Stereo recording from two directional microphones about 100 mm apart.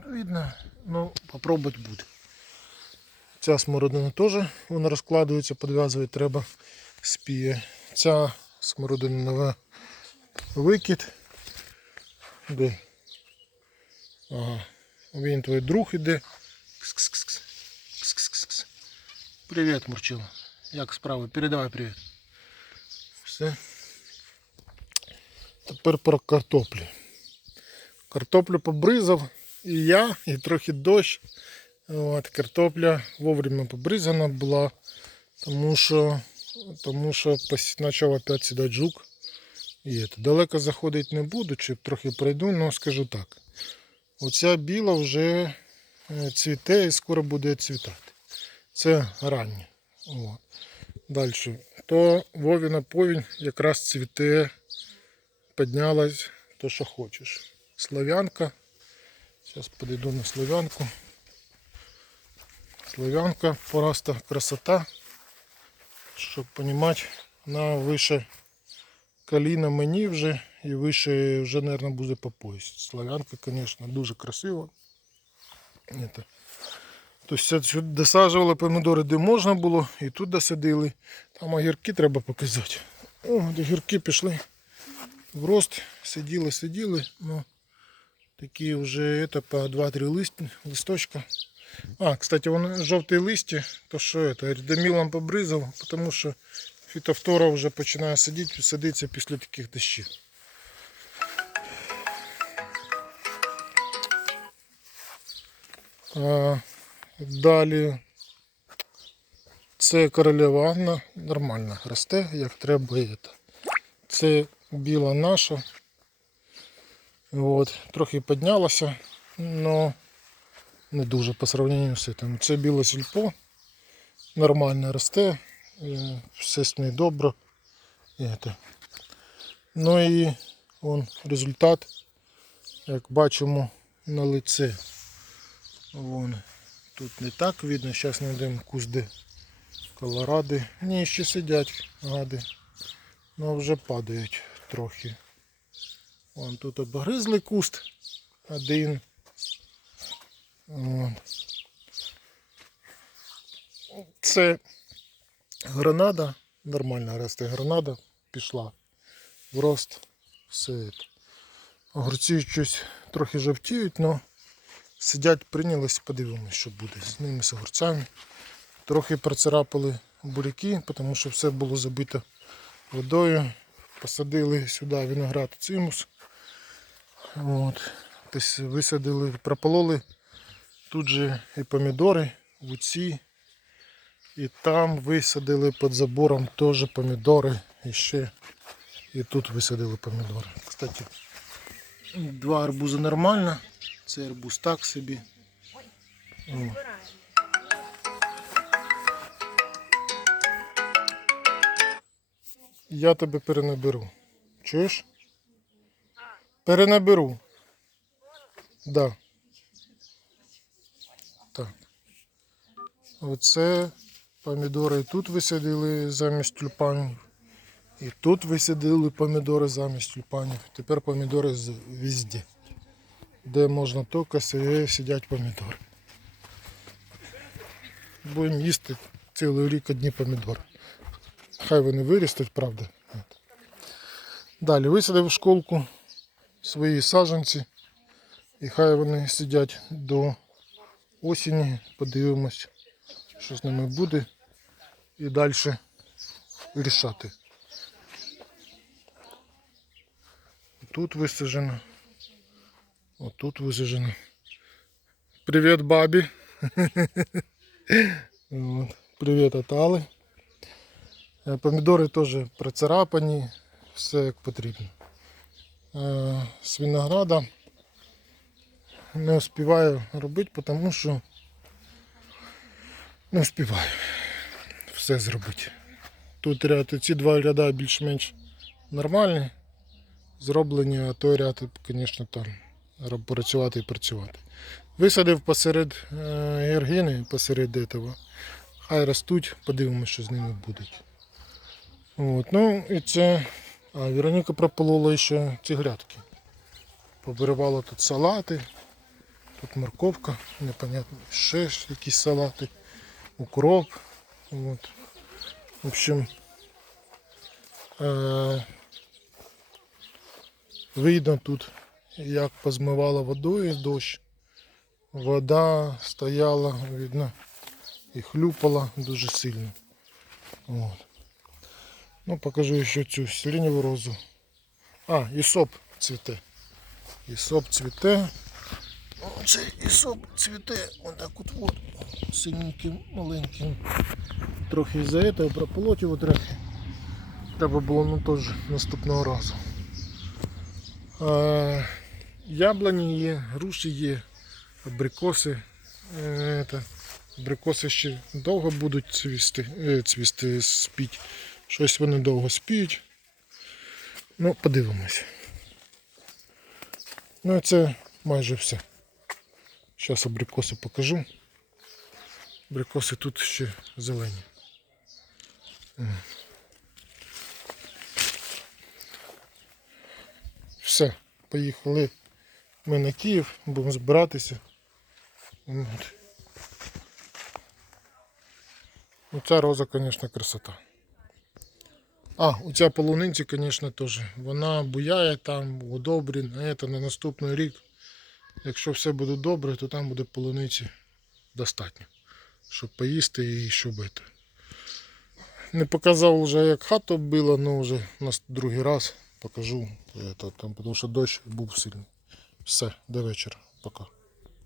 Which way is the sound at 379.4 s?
20° right (ahead or behind).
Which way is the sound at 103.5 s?
40° right (ahead or behind).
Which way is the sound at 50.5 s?
15° right (ahead or behind).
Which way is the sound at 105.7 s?
30° right (ahead or behind).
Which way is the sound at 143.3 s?
20° right (ahead or behind).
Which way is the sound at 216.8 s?
15° right (ahead or behind).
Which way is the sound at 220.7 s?
60° right (ahead or behind).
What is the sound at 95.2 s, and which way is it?
Speech, 20° right (ahead or behind).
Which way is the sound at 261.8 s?
30° right (ahead or behind).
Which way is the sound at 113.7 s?
20° right (ahead or behind).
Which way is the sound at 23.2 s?
20° right (ahead or behind).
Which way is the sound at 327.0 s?
40° right (ahead or behind).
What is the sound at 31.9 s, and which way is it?
Speech, centre (ahead or behind).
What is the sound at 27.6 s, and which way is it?
Speech, 20° right (ahead or behind).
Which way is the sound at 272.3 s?
25° right (ahead or behind).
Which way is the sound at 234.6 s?
25° right (ahead or behind).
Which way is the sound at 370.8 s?
35° right (ahead or behind).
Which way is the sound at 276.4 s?
15° right (ahead or behind).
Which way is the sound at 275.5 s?
30° right (ahead or behind).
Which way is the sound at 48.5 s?
15° right (ahead or behind).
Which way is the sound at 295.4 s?
15° right (ahead or behind).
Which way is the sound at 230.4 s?
40° right (ahead or behind).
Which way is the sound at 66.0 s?
Centre (ahead or behind).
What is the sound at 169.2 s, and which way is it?
Speech, 55° right (ahead or behind).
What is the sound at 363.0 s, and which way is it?
Speech, centre (ahead or behind).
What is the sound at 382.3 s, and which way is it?
Speech, 30° right (ahead or behind).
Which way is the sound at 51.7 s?
20° right (ahead or behind).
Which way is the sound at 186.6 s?
15° right (ahead or behind).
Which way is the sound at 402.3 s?
5° right (ahead or behind).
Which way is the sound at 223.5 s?
50° right (ahead or behind).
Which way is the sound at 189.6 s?
30° right (ahead or behind).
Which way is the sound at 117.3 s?
15° right (ahead or behind).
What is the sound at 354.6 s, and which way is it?
Speech, 35° right (ahead or behind).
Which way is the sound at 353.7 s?
80° right.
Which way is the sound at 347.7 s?
50° right (ahead or behind).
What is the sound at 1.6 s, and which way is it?
Speech, 25° right (ahead or behind).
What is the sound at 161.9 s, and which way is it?
Speech, 15° right (ahead or behind).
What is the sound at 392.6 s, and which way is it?
Speech, 40° right (ahead or behind).